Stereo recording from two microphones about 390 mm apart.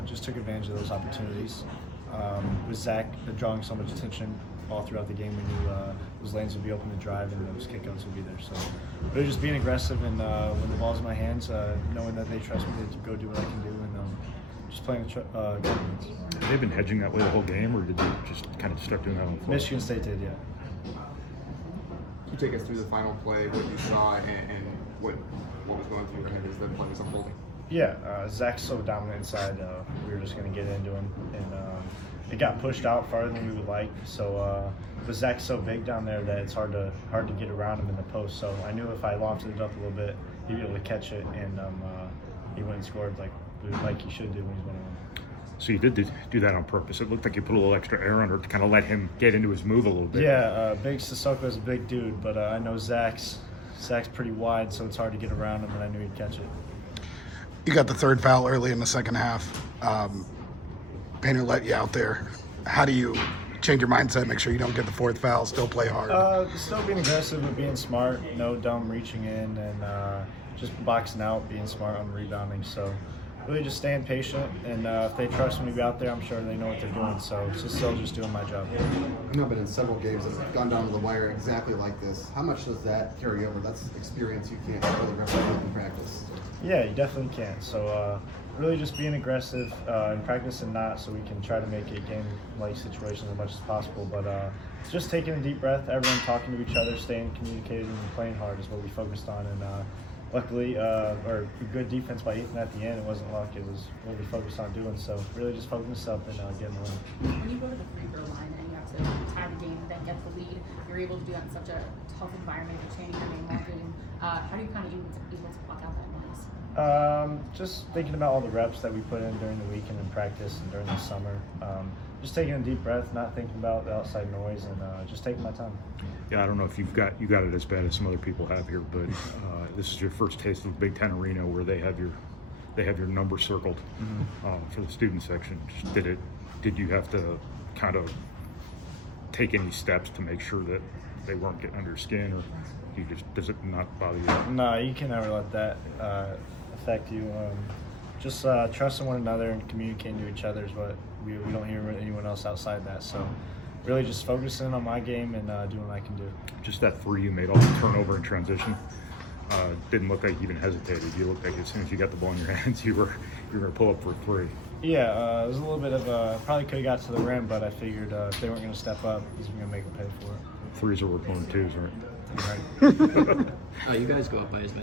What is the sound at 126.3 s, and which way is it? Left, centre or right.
Speech, left.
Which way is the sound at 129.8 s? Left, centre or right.
Left.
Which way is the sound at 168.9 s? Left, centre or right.
Centre.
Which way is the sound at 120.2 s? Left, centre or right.
Centre.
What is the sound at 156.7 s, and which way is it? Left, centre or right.
Speech, left.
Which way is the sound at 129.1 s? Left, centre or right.
Centre.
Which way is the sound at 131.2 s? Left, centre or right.
Left.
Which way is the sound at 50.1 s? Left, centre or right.
Centre.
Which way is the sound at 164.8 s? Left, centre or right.
Centre.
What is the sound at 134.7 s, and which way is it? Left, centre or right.
Speech, left.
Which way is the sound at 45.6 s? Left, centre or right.
Left.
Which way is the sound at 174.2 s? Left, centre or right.
Right.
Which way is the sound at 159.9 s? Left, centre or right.
Left.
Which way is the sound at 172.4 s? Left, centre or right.
Centre.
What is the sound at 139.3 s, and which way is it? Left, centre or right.
Speech, left.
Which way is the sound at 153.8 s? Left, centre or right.
Centre.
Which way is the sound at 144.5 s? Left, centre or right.
Centre.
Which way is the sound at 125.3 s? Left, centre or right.
Centre.